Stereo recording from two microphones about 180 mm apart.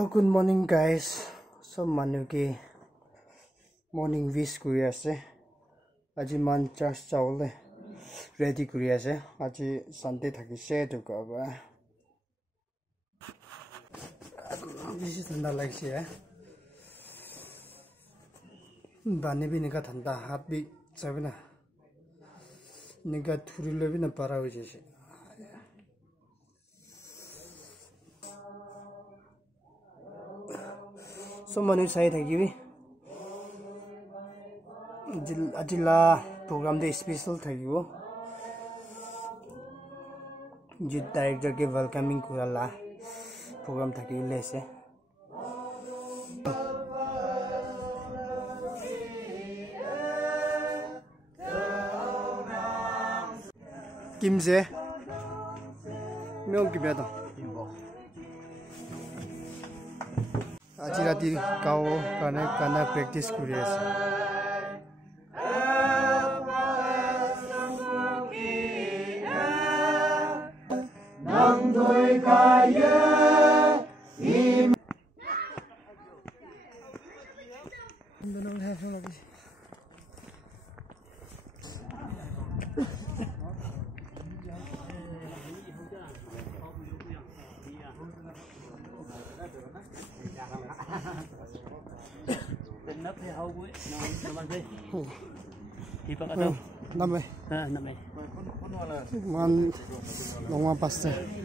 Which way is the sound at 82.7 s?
20° left (ahead or behind).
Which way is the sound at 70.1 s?
15° right (ahead or behind).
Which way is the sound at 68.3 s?
Centre (ahead or behind).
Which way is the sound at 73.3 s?
25° right (ahead or behind).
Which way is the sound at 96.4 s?
15° right (ahead or behind).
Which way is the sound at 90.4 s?
10° right (ahead or behind).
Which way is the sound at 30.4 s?
15° left (ahead or behind).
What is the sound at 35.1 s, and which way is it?
Speech, 10° left (ahead or behind).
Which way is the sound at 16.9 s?
10° left (ahead or behind).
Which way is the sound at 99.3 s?
15° right (ahead or behind).